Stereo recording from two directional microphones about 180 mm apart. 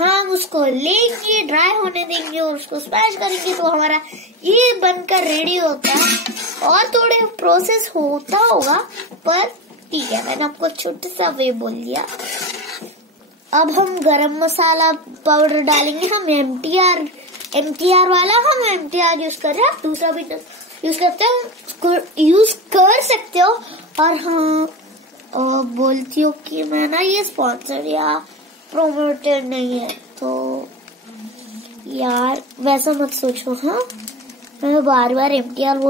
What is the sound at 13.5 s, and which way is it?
A child's voice, 40° right (ahead or behind).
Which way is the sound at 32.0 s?
35° right (ahead or behind).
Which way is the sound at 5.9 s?
60° right (ahead or behind).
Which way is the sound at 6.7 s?
40° right (ahead or behind).